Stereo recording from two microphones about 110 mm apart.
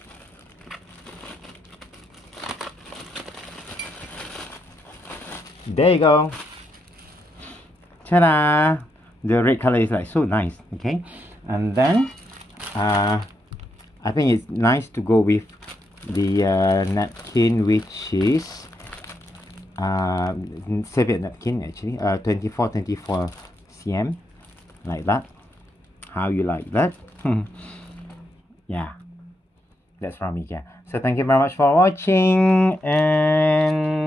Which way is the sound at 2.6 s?
Centre (ahead or behind).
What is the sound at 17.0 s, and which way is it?
Speech, 30° left (ahead or behind).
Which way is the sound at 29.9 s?
20° left (ahead or behind).